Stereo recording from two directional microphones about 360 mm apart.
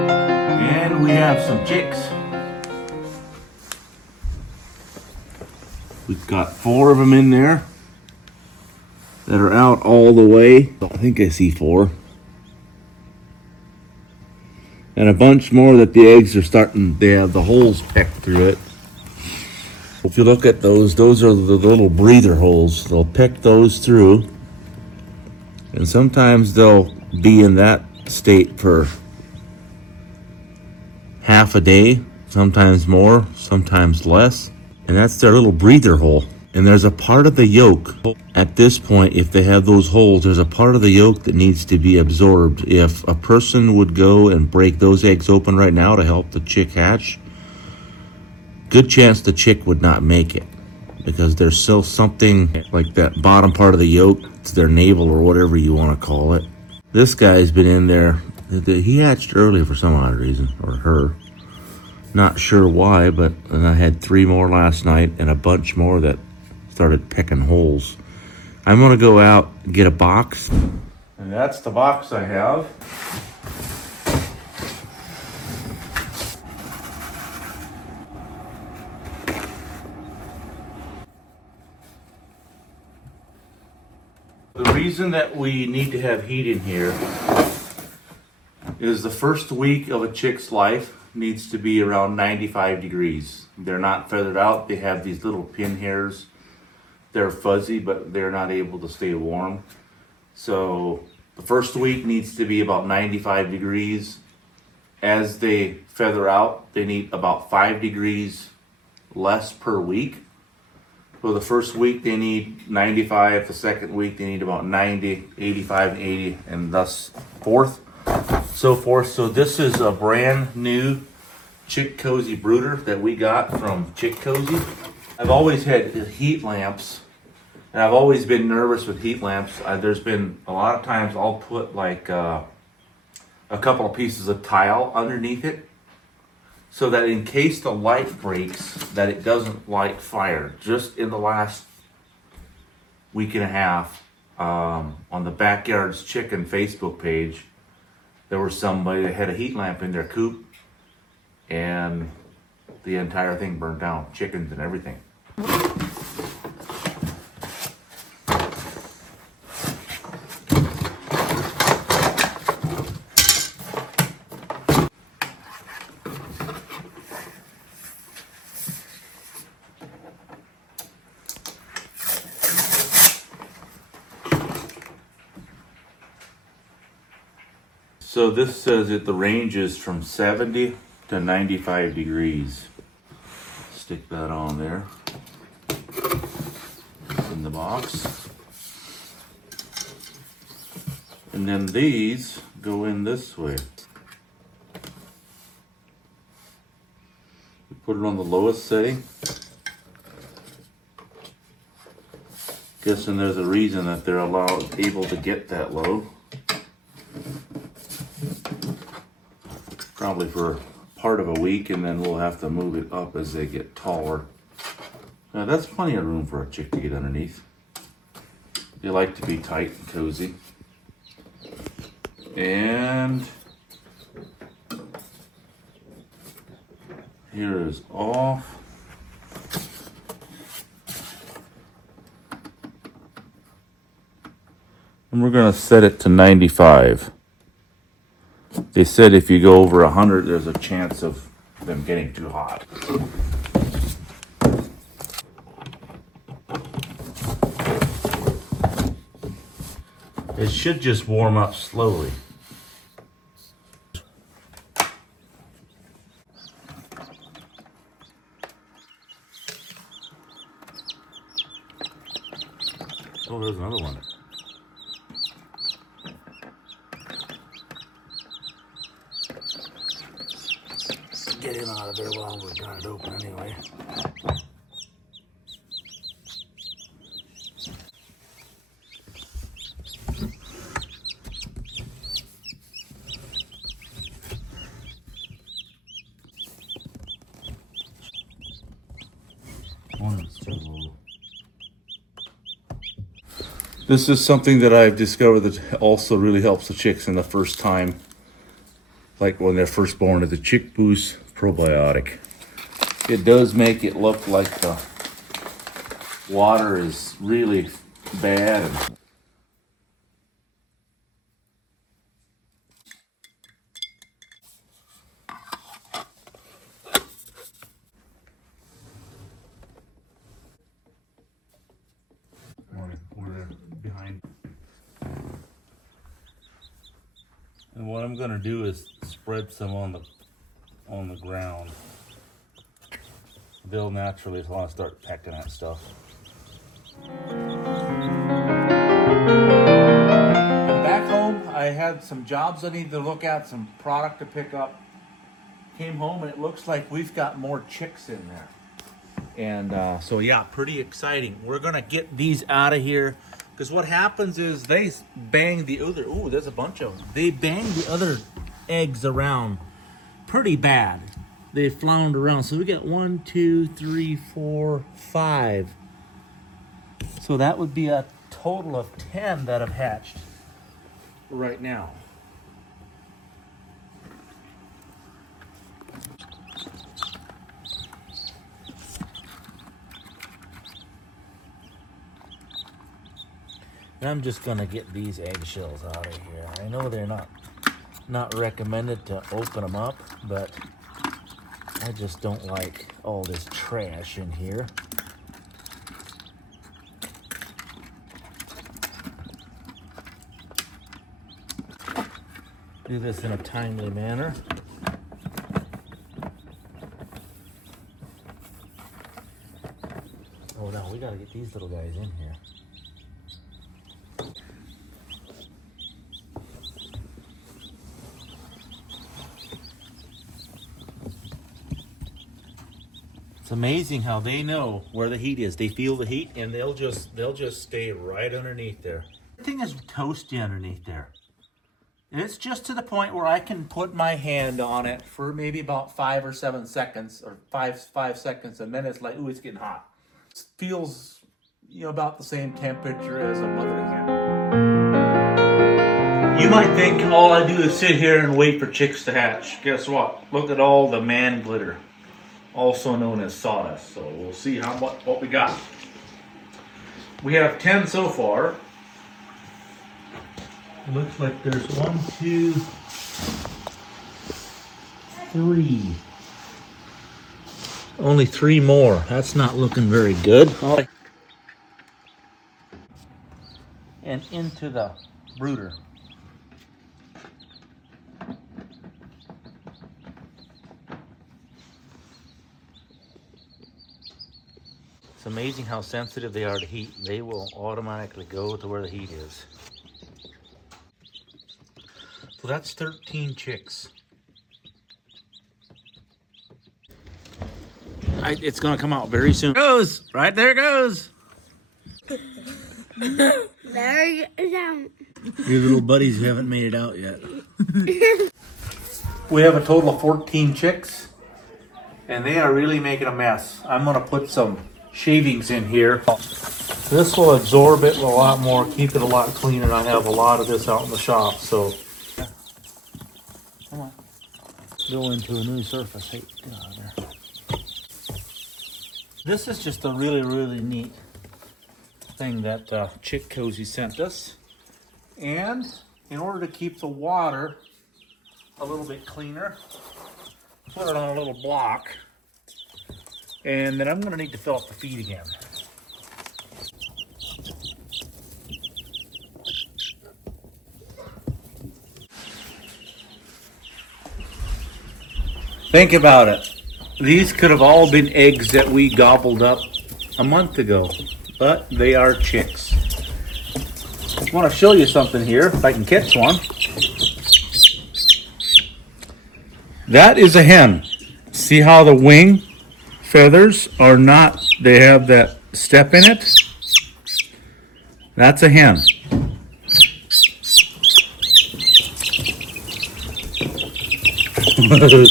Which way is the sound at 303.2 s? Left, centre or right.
Centre.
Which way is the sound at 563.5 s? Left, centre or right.
Centre.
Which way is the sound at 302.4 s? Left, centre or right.
Centre.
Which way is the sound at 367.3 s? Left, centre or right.
Centre.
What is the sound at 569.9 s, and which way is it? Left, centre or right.
Speech, right.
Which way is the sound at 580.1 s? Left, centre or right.
Centre.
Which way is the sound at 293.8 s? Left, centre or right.
Centre.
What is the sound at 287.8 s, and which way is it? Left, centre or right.
Chicken, centre.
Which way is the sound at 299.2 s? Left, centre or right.
Right.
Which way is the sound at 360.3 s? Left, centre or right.
Right.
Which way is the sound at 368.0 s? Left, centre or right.
Centre.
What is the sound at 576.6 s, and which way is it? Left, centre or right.
Bird, centre.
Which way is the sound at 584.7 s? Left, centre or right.
Right.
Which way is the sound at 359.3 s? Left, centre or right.
Centre.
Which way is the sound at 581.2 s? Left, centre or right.
Centre.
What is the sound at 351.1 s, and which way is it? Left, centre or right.
Speech, centre.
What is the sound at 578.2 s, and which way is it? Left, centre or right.
Speech, right.